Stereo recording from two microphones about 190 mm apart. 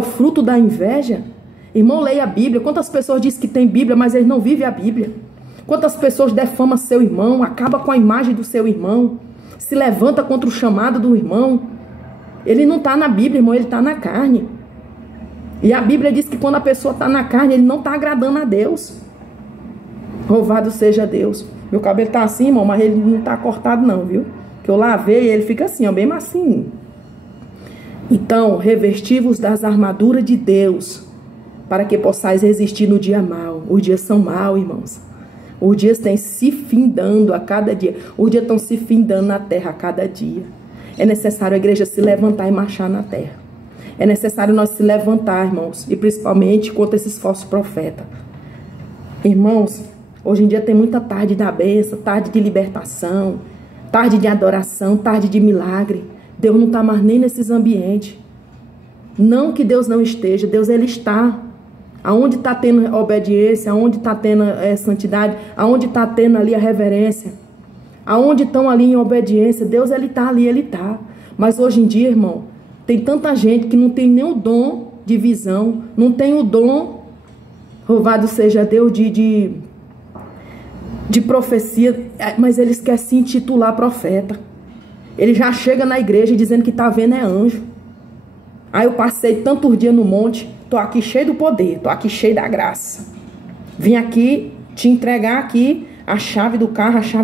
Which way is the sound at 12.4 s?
Centre (ahead or behind).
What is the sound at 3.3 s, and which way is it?
A woman's voice, 20° right (ahead or behind).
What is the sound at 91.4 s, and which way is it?
A woman's voice, centre (ahead or behind).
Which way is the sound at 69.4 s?
5° right (ahead or behind).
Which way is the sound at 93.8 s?
Centre (ahead or behind).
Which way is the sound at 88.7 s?
Centre (ahead or behind).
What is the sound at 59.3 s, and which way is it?
A woman's voice, 5° right (ahead or behind).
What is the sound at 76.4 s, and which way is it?
A woman's voice, centre (ahead or behind).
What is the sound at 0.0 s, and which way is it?
A woman's voice, centre (ahead or behind).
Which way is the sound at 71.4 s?
20° right (ahead or behind).